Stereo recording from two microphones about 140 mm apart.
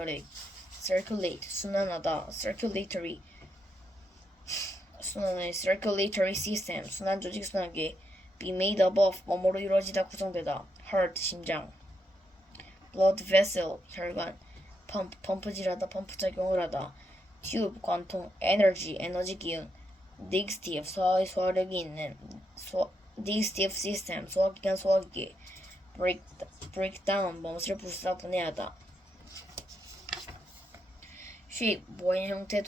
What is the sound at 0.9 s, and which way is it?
Speech, 15° left (ahead or behind).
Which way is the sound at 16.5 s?
15° left (ahead or behind).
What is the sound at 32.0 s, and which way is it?
Speech, 15° left (ahead or behind).